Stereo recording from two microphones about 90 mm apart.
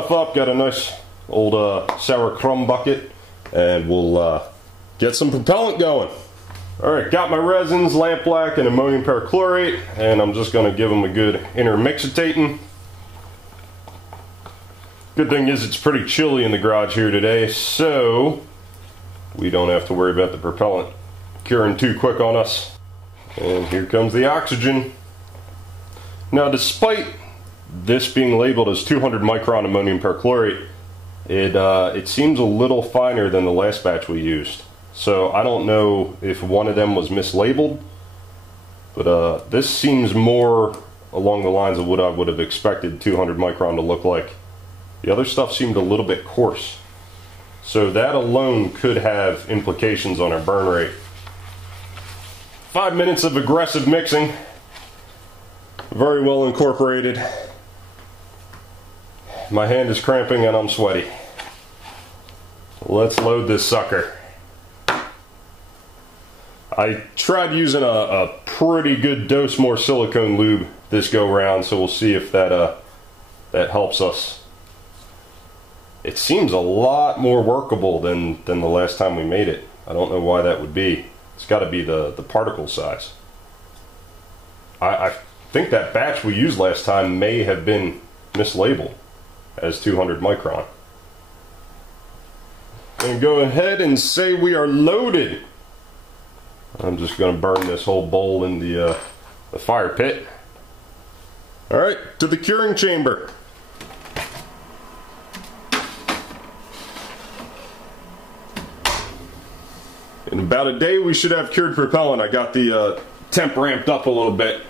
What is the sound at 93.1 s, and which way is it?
Speech, 25° left (ahead or behind).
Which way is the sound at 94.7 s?
30° left (ahead or behind).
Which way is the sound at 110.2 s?
45° left (ahead or behind).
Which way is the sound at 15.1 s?
15° left (ahead or behind).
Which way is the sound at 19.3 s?
15° left (ahead or behind).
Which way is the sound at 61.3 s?
5° left (ahead or behind).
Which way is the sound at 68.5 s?
25° left (ahead or behind).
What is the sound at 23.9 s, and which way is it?
Speech, 20° left (ahead or behind).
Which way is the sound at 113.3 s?
25° left (ahead or behind).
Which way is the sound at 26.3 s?
15° left (ahead or behind).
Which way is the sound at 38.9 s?
20° left (ahead or behind).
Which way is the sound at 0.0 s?
30° left (ahead or behind).